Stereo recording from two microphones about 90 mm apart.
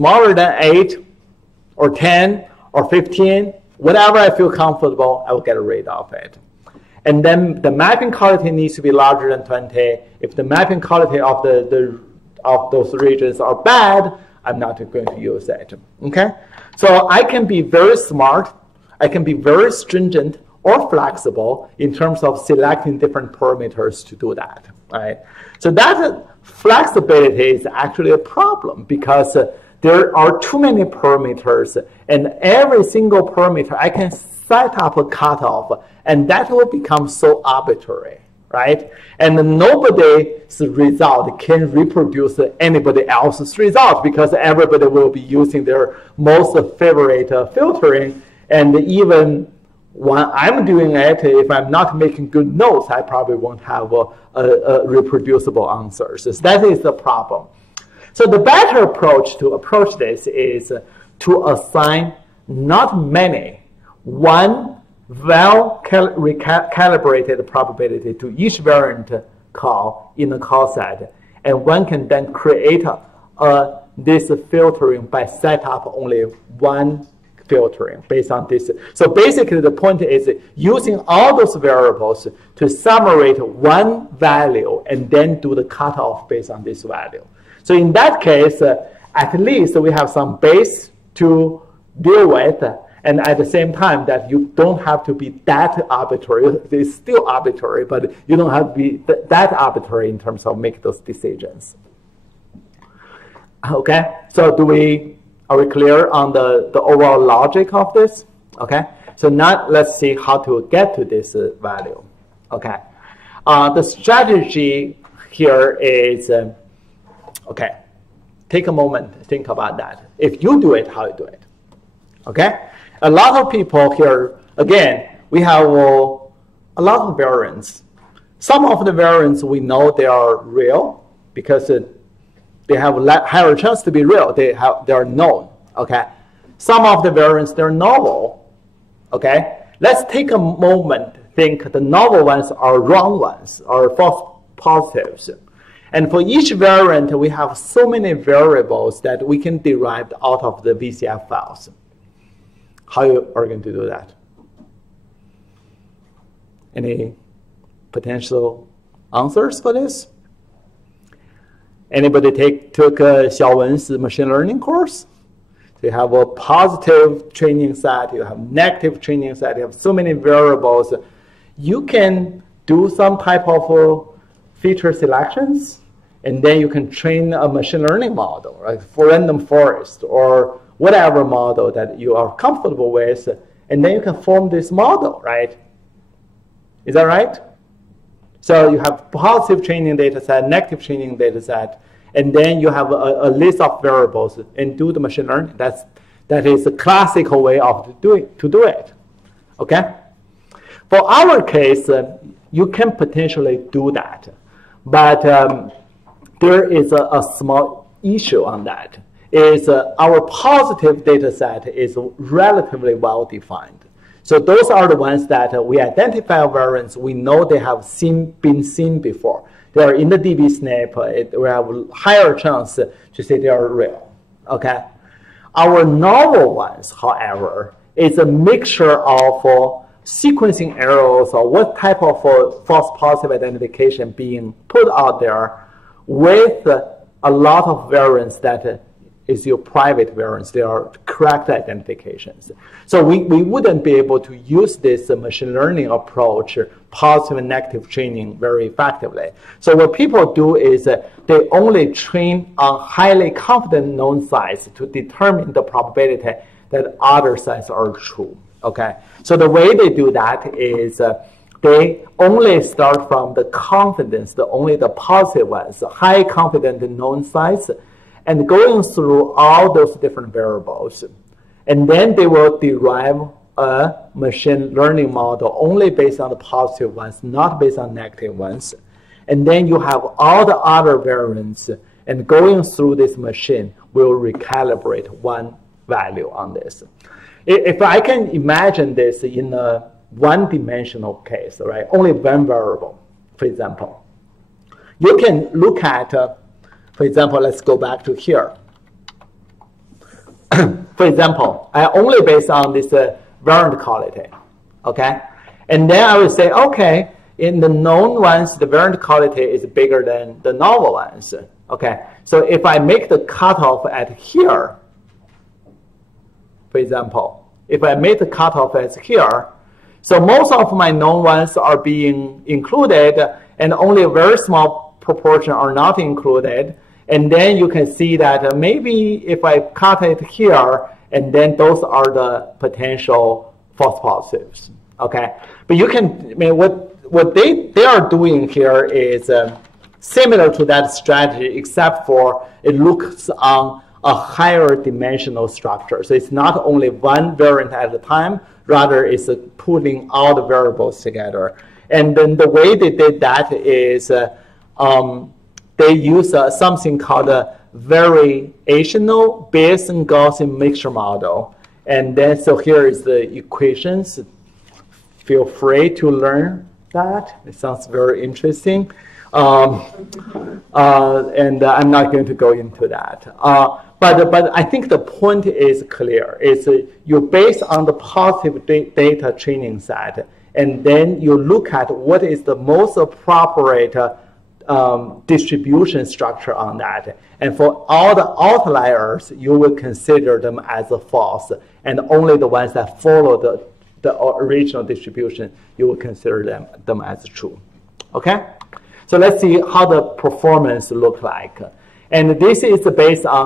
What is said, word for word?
smaller than eight or ten or fifteen, whatever I feel comfortable, I will get rid of it. And then the mapping quality needs to be larger than twenty. If the mapping quality of the, the of those regions are bad, I'm not going to use it. Okay? So I can be very smart, I can be very stringent or flexible in terms of selecting different parameters to do that. Right? So that flexibility is actually a problem because uh, there are too many parameters, and every single parameter I can set up a cutoff, and that will become so arbitrary, right? And nobody's result can reproduce anybody else's result because everybody will be using their most favorite uh, filtering. And even when I'm doing it, if I'm not making good notes, I probably won't have a, a, a reproducible answers. So that is the problem. So the better approach to approach this is to assign not many, one well-recalibrated probability to each variant call in the call set. And one can then create a, a, this filtering by set up only one filtering based on this. So basically the point is using all those variables to summate one value and then do the cutoff based on this value. So in that case, uh, at least we have some base to deal with, and at the same time that you don't have to be that arbitrary. It's still arbitrary, but you don't have to be th that arbitrary in terms of making those decisions. Okay, so do we, are we clear on the, the overall logic of this? Okay, so now let's see how to get to this uh, value. Okay, uh, the strategy here is, uh, okay, take a moment, think about that. If you do it, how you do it. Okay, a lot of people here, again, we have uh, a lot of variants. Some of the variants we know they are real because uh, they have a higher chance to be real. They have, they are known. Okay, some of the variants they're novel. Okay, let's take a moment. Think the novel ones are wrong ones, or false positives. And for each variant, we have so many variables that we can derive out of the V C F files. How you are going to do that? Any potential answers for this? Anybody take took uh, Xiaowen's machine learning course? So you have a positive training set, you have negative training set, you have so many variables. You can do some type of uh, feature selections, and then you can train a machine learning model, right, for random forest or whatever model that you are comfortable with, and then you can form this model, right? Is that right? So you have positive training data set, negative training data set, and then you have a, a list of variables and do the machine learning. That's, that is a classical way of doing, to do it, okay? For our case, uh, you can potentially do that, but um, there is a, a small issue on that. Is uh, our positive data set is relatively well defined. So those are the ones that uh, we identify variants. We know they have seen, been seen before. They are in the dbSNP. Uh, it, we have a higher chance to say they are real. Okay. Our novel ones, however, is a mixture of uh, sequencing errors or what type of uh, false positive identification being put out there with uh, a lot of variants that uh, is your private variants. They are correct identifications. So we, we wouldn't be able to use this uh, machine learning approach, uh, positive and negative training, very effectively. So what people do is uh, they only train on highly confident known sites to determine the probability that other sites are true. Okay. So the way they do that is uh, they only start from the confidence, the only the positive ones, high confident known sites, and going through all those different variables. And then they will derive a machine learning model only based on the positive ones, not based on negative ones. And then you have all the other variants, and going through this machine will recalibrate one value on this. If I can imagine this in a one-dimensional case, right, only one variable, for example, you can look at, uh, for example, let's go back to here. For example, I only based on this uh, variant quality, okay? And then I will say, okay, in the known ones, the variant quality is bigger than the novel ones, okay? So if I make the cutoff at here, for example, if I make the cutoff as here, so most of my known ones are being included, and only a very small proportion are not included. And then you can see that maybe if I cut it here, and then those are the potential false positives. Okay, but you can. I mean, what what they they are doing here is uh, similar to that strategy, except for it looks on a higher dimensional structure. So it's not only one variant at a time, rather it's uh, putting all the variables together. And then the way they did that is uh, um, they use uh, something called a variational Bayesian Gaussian mixture model. And then, so here is the equations. Feel free to learn that. It sounds very interesting. Um, uh, and uh, I'm not going to go into that. Uh, but, but I think the point is clear. It's uh, you base on the positive da data training set, and then you look at what is the most appropriate uh, um, distribution structure on that. And for all the outliers, you will consider them as a false, and only the ones that follow the, the original distribution, you will consider them, them as true. Okay? So let's see how the performance look like. And this is based on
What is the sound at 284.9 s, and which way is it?
Speech, centre (ahead or behind).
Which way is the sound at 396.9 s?
10° left (ahead or behind).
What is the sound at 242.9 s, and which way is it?
A man's voice, centre (ahead or behind).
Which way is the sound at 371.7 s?
15° left (ahead or behind).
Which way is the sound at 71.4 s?
20° left (ahead or behind).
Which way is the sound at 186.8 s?
10° right (ahead or behind).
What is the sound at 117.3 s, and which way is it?
A man's voice, centre (ahead or behind).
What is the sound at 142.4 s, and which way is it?
A man's voice, 15° left (ahead or behind).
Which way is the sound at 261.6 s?
15° left (ahead or behind).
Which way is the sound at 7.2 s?
15° left (ahead or behind).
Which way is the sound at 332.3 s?
15° left (ahead or behind).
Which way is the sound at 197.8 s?
15° right (ahead or behind).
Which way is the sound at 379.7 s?
5° right (ahead or behind).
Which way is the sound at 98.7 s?
15° left (ahead or behind).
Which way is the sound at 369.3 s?
10° left (ahead or behind).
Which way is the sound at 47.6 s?
10° right (ahead or behind).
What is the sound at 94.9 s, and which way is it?
A man's voice, 5° right (ahead or behind).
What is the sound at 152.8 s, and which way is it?
A man's voice, centre (ahead or behind).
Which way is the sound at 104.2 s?
15° left (ahead or behind).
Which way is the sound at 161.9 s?
Centre (ahead or behind).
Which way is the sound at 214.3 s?
5° right (ahead or behind).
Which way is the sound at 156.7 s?
Centre (ahead or behind).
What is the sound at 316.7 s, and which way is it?
A man's voice, 15° left (ahead or behind).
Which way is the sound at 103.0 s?
20° left (ahead or behind).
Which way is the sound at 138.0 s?
Centre (ahead or behind).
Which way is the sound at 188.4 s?
5° right (ahead or behind).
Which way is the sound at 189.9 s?
Centre (ahead or behind).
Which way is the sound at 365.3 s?
15° right (ahead or behind).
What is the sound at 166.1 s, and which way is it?
A man's voice, 5° left (ahead or behind).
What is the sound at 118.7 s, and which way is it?
Speech, 5° right (ahead or behind).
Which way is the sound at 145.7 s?
5° left (ahead or behind).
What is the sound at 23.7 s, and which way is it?
A man's voice, centre (ahead or behind).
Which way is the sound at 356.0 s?
Centre (ahead or behind).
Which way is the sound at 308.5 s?
15° left (ahead or behind).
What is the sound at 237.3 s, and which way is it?
Speech, 20° left (ahead or behind).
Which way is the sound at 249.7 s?
15° left (ahead or behind).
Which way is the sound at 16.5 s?
15° left (ahead or behind).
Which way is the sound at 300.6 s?
10° left (ahead or behind).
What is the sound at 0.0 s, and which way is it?
A man's voice, 5° left (ahead or behind).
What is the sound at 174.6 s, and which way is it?
A man's voice, 15° right (ahead or behind).